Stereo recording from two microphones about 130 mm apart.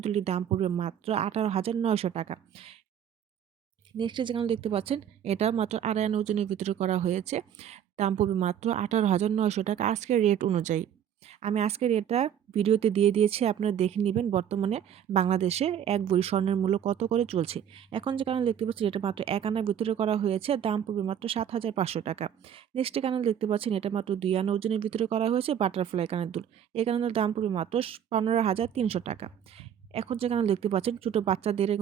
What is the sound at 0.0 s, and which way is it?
A woman's voice, 50° right (ahead or behind).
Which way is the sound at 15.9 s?
50° right (ahead or behind).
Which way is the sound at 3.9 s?
35° right (ahead or behind).